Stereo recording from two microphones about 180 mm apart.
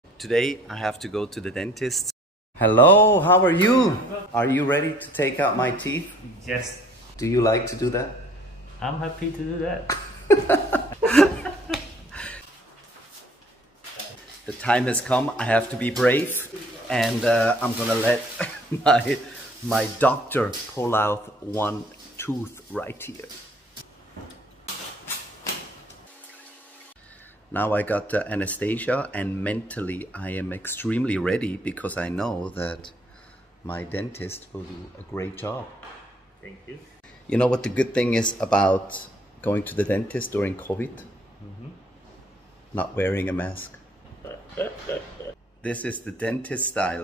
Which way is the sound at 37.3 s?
5° left (ahead or behind).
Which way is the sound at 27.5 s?
10° left (ahead or behind).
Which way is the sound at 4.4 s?
10° left (ahead or behind).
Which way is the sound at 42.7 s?
10° left (ahead or behind).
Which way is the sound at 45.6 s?
10° left (ahead or behind).